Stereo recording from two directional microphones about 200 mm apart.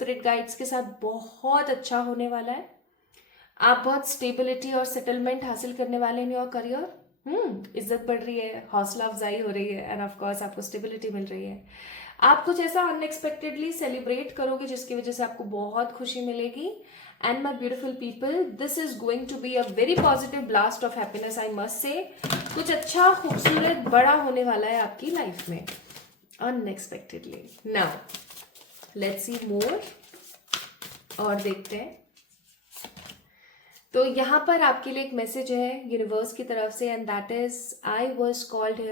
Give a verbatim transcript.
Spirit guides के साथ बहुत अच्छा होने वाला है। आप बहुत स्टेबिलिटी और सेटलमेंट हासिल करने वाले इन योर करियर। हम्म इज्जत बढ़ रही है, हौसला अफजाई हो रही है एंड ऑफ कोर्स आपको स्टेबिलिटी मिल रही है। आप कुछ ऐसा अनएक्सपेक्टेडली सेलिब्रेट करोगे जिसकी वजह से आपको बहुत खुशी मिलेगी। And my beautiful people, this is going to be a very positive blast of happiness, I must say. कुछ अच्छा खूबसूरत बड़ा होने वाला है आपकी लाइफ में अनएक्सपेक्टेडली। नाउ लेट्स सी मोर, और देखते हैं। तो यहाँ पर आपके लिए एक मैसेज है यूनिवर्स की तरफ से, and that is I was called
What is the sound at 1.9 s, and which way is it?
A woman's voice, 35° left (ahead or behind).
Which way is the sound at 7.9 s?
35° left (ahead or behind).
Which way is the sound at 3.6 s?
40° left (ahead or behind).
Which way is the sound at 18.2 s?
25° left (ahead or behind).